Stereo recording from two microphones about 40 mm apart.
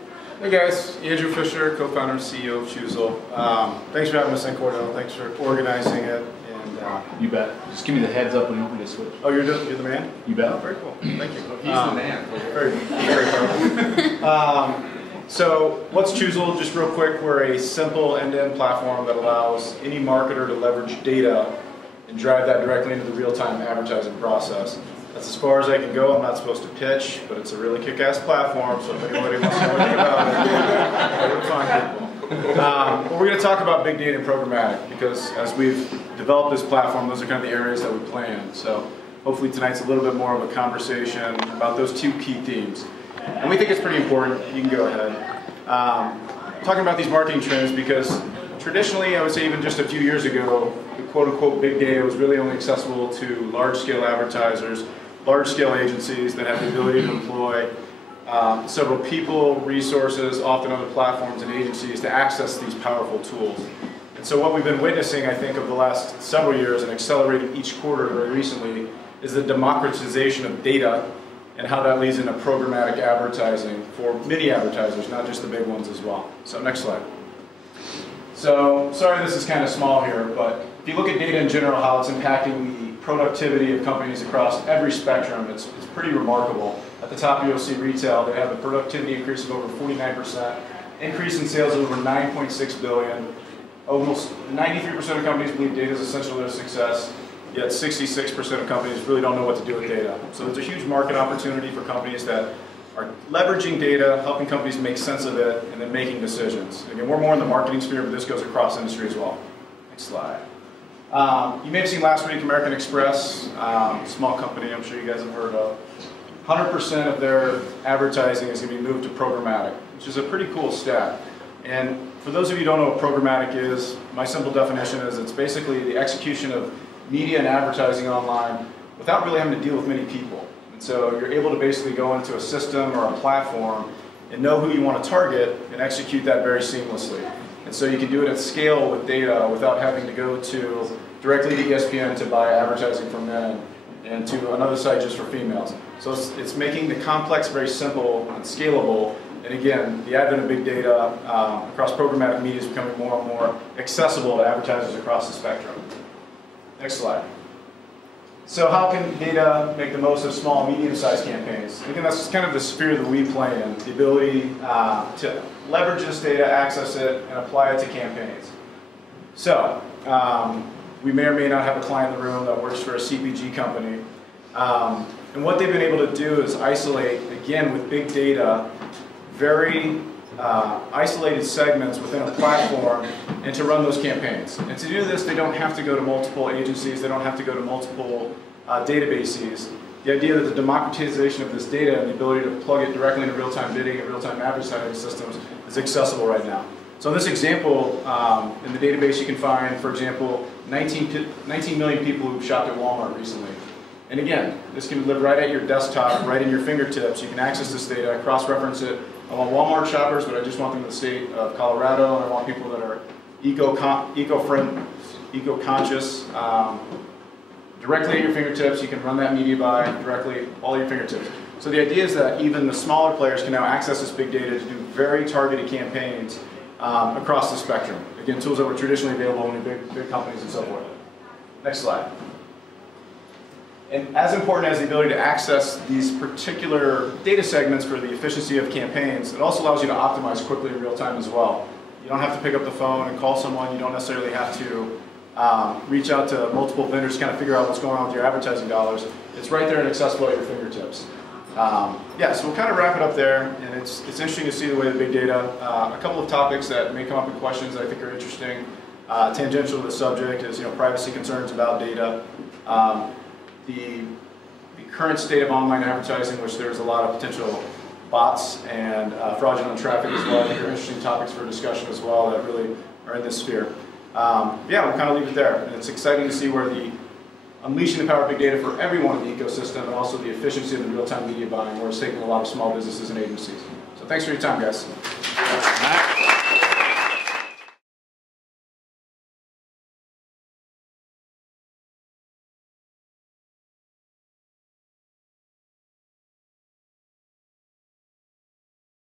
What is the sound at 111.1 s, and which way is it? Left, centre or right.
A man's voice, centre.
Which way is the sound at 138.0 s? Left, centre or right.
Centre.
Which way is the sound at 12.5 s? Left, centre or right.
Centre.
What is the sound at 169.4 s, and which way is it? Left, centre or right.
A man's voice, centre.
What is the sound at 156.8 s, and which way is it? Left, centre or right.
Speech, centre.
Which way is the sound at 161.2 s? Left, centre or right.
Centre.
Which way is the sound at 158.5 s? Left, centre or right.
Centre.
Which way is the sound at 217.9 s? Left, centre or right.
Centre.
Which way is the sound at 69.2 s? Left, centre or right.
Centre.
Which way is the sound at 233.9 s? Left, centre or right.
Centre.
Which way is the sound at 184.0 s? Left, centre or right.
Centre.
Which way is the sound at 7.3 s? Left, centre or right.
Centre.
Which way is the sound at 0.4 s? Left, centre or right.
Centre.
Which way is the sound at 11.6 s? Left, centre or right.
Centre.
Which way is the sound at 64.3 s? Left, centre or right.
Centre.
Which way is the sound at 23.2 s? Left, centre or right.
Centre.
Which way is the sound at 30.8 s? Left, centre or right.
Centre.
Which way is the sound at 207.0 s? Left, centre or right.
Centre.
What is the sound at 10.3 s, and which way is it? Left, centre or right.
Speech, right.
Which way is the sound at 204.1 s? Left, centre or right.
Centre.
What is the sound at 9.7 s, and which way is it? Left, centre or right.
Speech, centre.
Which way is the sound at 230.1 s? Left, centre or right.
Centre.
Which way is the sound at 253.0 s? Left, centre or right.
Centre.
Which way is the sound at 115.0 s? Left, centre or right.
Centre.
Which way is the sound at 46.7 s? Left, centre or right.
Centre.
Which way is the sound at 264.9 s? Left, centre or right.
Centre.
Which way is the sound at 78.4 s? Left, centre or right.
Centre.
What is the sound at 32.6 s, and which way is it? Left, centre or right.
A man's voice, centre.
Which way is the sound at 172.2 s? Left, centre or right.
Centre.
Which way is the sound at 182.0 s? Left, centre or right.
Centre.